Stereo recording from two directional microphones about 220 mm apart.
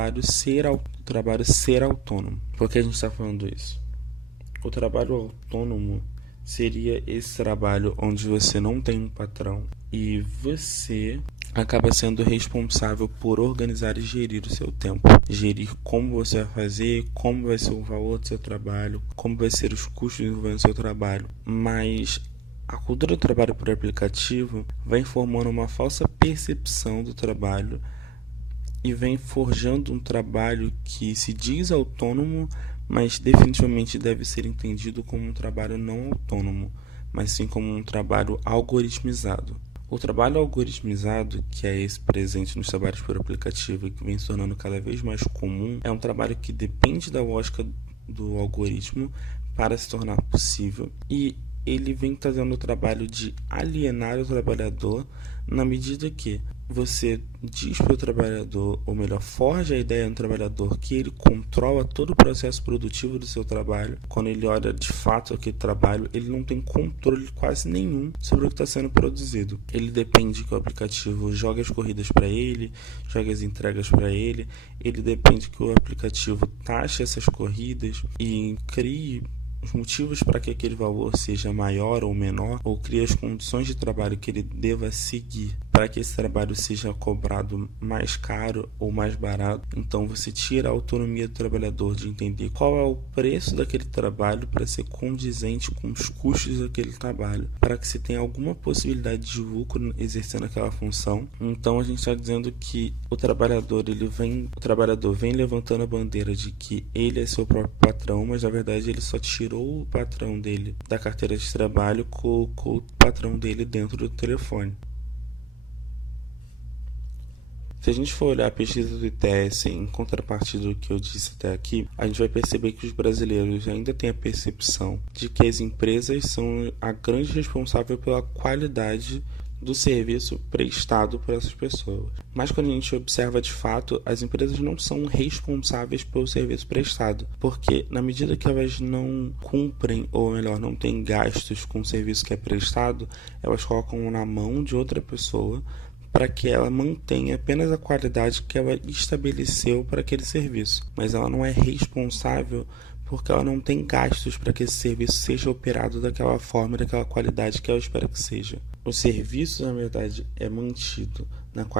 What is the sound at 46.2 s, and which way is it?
Speech, 50° right (ahead or behind).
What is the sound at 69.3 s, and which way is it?
Speech, 50° right (ahead or behind).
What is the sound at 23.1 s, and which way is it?
Speech, 45° right (ahead or behind).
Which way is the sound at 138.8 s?
35° right (ahead or behind).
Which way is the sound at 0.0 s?
50° right (ahead or behind).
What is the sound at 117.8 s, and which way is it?
Speech, 35° right (ahead or behind).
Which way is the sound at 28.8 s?
50° right (ahead or behind).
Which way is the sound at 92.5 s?
45° right (ahead or behind).